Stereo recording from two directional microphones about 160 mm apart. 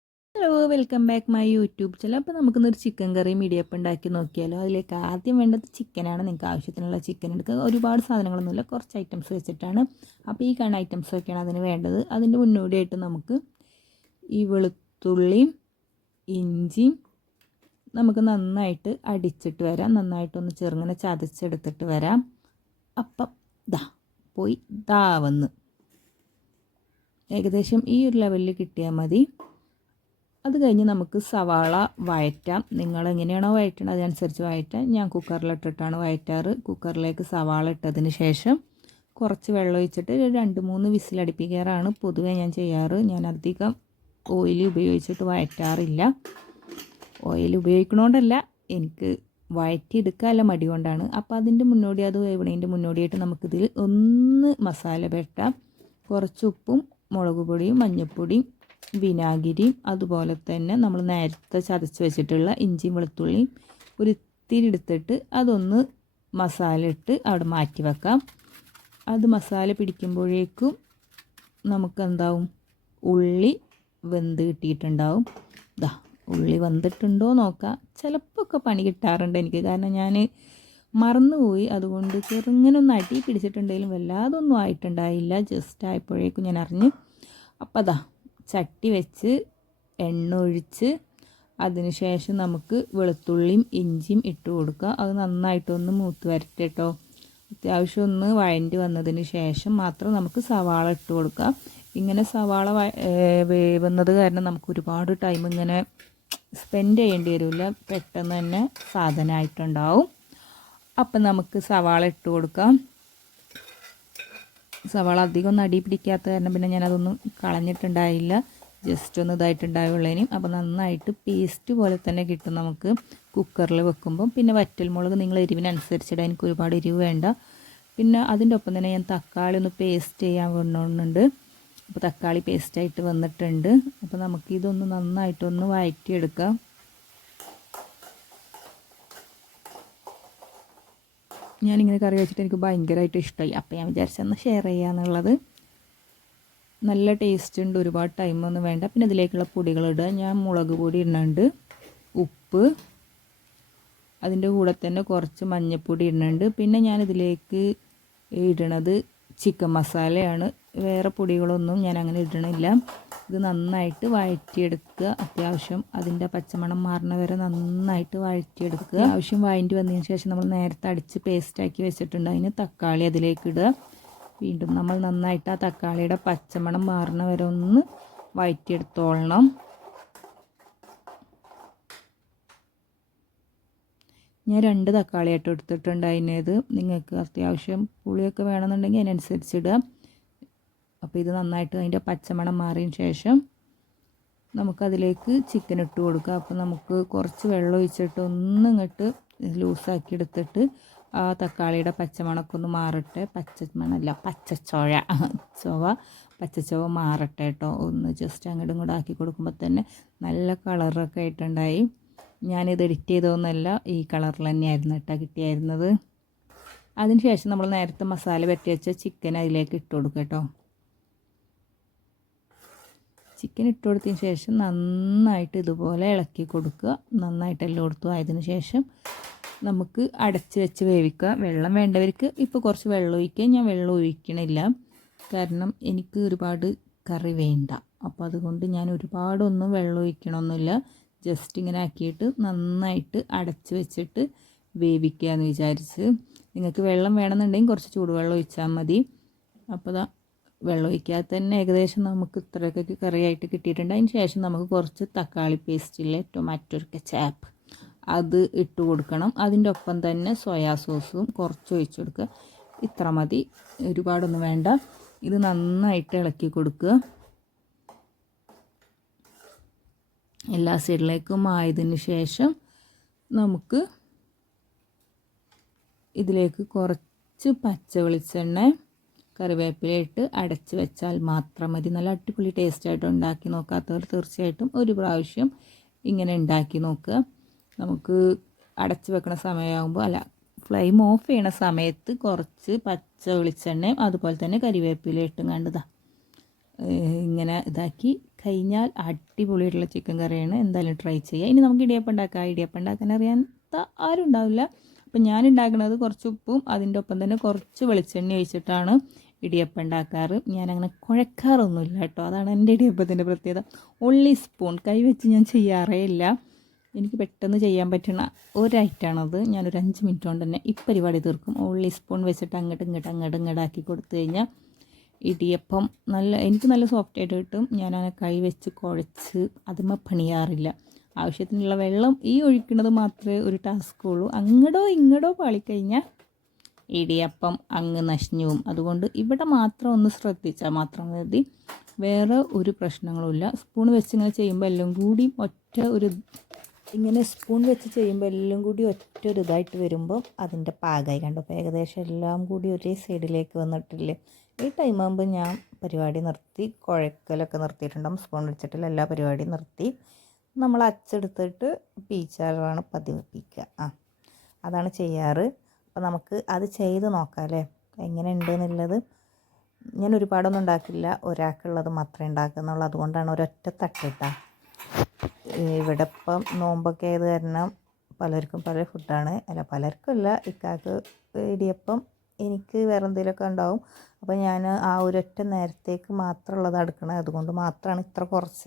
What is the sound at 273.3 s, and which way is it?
Speech, 25° left (ahead or behind).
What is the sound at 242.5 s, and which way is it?
Speech, 20° left (ahead or behind).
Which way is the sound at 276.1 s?
30° left (ahead or behind).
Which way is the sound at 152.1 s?
45° left (ahead or behind).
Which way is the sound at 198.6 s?
45° left (ahead or behind).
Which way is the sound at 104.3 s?
45° left (ahead or behind).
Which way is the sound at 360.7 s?
40° left (ahead or behind).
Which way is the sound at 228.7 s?
45° left (ahead or behind).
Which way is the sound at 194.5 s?
40° left (ahead or behind).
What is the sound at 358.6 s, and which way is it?
A woman's voice, 10° left (ahead or behind).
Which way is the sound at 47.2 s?
40° left (ahead or behind).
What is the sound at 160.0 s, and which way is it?
Speech, 45° left (ahead or behind).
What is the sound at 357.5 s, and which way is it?
Speech, 35° left (ahead or behind).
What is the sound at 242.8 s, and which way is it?
Speech, 40° left (ahead or behind).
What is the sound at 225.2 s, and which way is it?
Speech, 45° left (ahead or behind).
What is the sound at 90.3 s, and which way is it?
Speech, 40° left (ahead or behind).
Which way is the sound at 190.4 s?
45° left (ahead or behind).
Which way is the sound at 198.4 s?
30° left (ahead or behind).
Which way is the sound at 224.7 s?
30° left (ahead or behind).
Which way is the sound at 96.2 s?
40° left (ahead or behind).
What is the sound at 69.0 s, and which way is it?
Speech, 35° left (ahead or behind).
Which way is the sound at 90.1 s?
25° left (ahead or behind).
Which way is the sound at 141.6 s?
50° left (ahead or behind).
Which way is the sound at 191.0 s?
45° left (ahead or behind).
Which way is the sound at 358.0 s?
20° left (ahead or behind).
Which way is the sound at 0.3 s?
45° left (ahead or behind).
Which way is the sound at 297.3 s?
40° left (ahead or behind).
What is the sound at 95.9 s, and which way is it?
Speech, 25° left (ahead or behind).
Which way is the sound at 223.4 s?
40° left (ahead or behind).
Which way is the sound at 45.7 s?
40° left (ahead or behind).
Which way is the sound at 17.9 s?
35° left (ahead or behind).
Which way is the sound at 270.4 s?
40° left (ahead or behind).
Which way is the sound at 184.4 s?
45° left (ahead or behind).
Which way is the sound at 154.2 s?
45° left (ahead or behind).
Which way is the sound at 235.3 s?
30° left (ahead or behind).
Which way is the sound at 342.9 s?
35° left (ahead or behind).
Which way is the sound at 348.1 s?
45° left (ahead or behind).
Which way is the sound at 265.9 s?
40° left (ahead or behind).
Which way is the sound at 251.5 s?
40° left (ahead or behind).